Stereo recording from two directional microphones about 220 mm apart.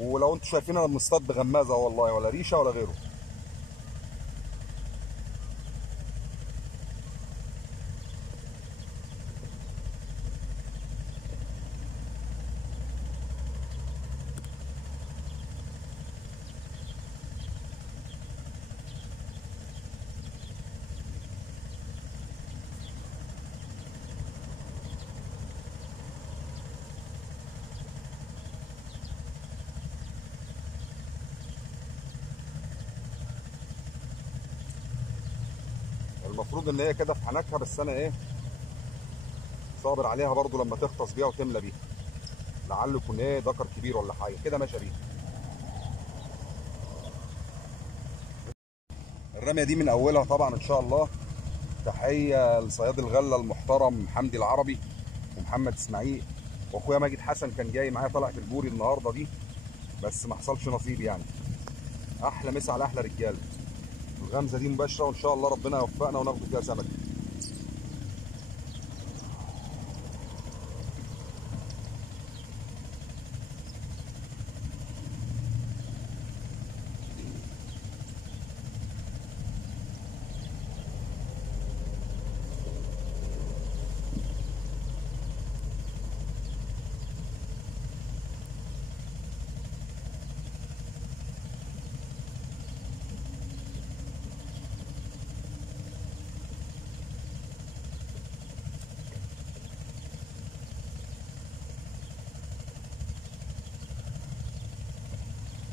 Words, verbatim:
ولو انتوا شايفين انا بنصطاد بغمازه والله، ولا ريشه ولا غيره. المفروض ان هي كده في حنكها، بس انا ايه صابر عليها برضو لما تغطس بيها وتملى بيها، لعله يكون ايه ذكر كبير ولا حاجه كده ماشيه بيها. الرميه دي من اولها طبعا ان شاء الله. تحيه لصياد الغله المحترم حمدي العربي ومحمد اسماعيل، واخويا ماجد حسن كان جاي معايا طلعت البوري النهارده دي، بس ما حصلش نصيب يعني. احلى مسا على احلى رجاله. الغمزه دي مباشره وان شاء الله ربنا يوفقنا وناخد فيها سمك.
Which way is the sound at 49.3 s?
40° left (ahead or behind).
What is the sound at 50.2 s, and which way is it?
Speech, 15° left (ahead or behind).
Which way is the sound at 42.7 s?
30° left (ahead or behind).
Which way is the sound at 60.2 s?
15° left (ahead or behind).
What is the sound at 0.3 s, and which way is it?
Speech, 15° left (ahead or behind).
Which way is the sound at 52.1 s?
15° left (ahead or behind).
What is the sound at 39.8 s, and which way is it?
Speech, 20° left (ahead or behind).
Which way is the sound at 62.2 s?
15° left (ahead or behind).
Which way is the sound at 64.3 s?
20° left (ahead or behind).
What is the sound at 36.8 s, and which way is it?
Speech, 35° left (ahead or behind).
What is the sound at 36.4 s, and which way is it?
Speech, 15° left (ahead or behind).